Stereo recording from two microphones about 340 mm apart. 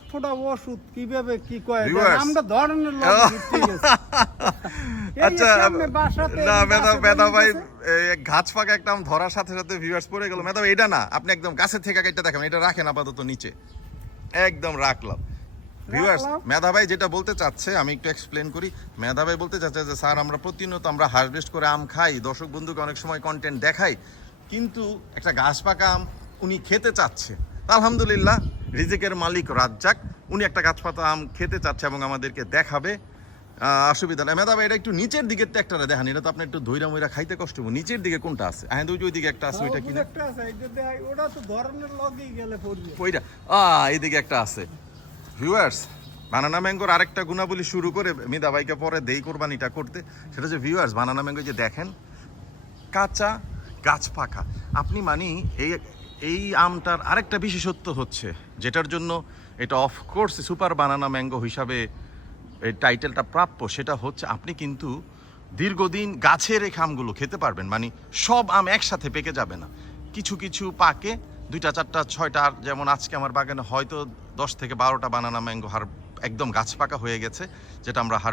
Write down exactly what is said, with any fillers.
ফোটা ওষুধ কিভাবে কি কয় আমরা ধরনের লোক ঠিক আছে আচ্ছা না মেধা মেধা ভাই ঘাস ফাঁকা একটা ধরার সাথে সাথে ভিউয়ার্স পড়ে গেল মেধা এটা না আপনি একদম কাছে থেকে এটা দেখেন এটা রাখেন আপাতত নিচে একদম রাখলাম ভিউয়ার্স মেধা ভাই যেটা বলতে চাচ্ছে আমি একটু এক্সপ্লেন করি মেধা ভাই বলতে চাচ্ছে যে স্যার আমরা প্রতিনিয়ত আমরা হারভেস্ট করে আম খাই দর্শক বন্ধুকে অনেক সময় কন্টেন্ট দেখাই কিন্তু একটা ঘাস পাকা আম উনি খেতে চাচ্ছে আলহামদুলিল্লাহ রিজিকের মালিক রাজ্জাক উনি একটা গাছ পাতা আম খেতে চাচ্ছে এবং আমাদেরকে দেখাবে অসুবিধা নেই মেধা ভাই এটা একটু নিচের দিকের তো একটা দেখান এটা তো আপনি একটু ধৈরা মইরা খাইতে কষ্ট হবে নিচের দিকে কোনটা আছে হ্যাঁ দুই ওই দিকে একটা আছে ওইটা কি একটা আছে এইটা দেখ ওটা তো ধরনের লগেই গেলে পড়বে ওইটা আ এইদিকে একটা আছে ভিউয়ার্স বানানা ম্যাঙ্গোর আরেকটা গুণাবলী শুরু করে মেধা ভাইকে পরে দেই কোরবানিটা করতে সেটা যে ভিউয়ার্স বানানা ম্যাঙ্গো যে দেখেন কাঁচা গাছ পাকা আপনি মানি এই এই আমটার আরেকটা বিশেষত্ব হচ্ছে যেটার জন্য এটা অফকোর্স সুপার বানানা ম্যাঙ্গো হিসাবে এই টাইটেলটা প্রাপ্য সেটা হচ্ছে আপনি কিন্তু দীর্ঘদিন গাছের এই আমগুলো খেতে পারবেন মানে সব আম একসাথে পেকে যাবে না কিছু কিছু পাকে দুইটা চারটা ছয়টা যেমন আজকে আমার বাগানে হয়তো দশ থেকে বারোটা বানানা ম্যাঙ্গো হার একদম গাছ পাকা হয়ে গেছে যেটা আমরা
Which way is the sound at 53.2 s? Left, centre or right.
Centre.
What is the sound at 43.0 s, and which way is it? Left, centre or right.
A man's voice, centre.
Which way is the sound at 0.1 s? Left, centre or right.
Centre.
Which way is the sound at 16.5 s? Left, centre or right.
Centre.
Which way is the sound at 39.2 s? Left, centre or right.
Centre.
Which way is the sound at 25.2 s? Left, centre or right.
Centre.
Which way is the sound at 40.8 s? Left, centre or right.
Right.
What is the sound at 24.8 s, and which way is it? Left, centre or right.
A man's voice, left.